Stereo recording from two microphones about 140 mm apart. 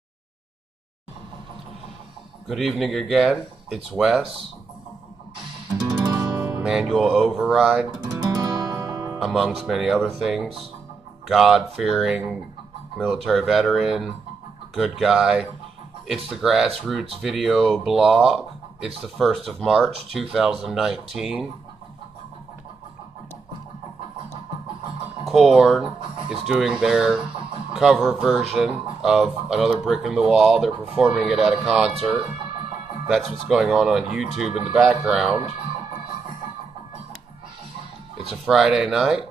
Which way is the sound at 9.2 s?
Centre (ahead or behind).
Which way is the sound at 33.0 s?
Centre (ahead or behind).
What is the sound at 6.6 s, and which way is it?
Speech, 5° right (ahead or behind).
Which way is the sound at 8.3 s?
25° right (ahead or behind).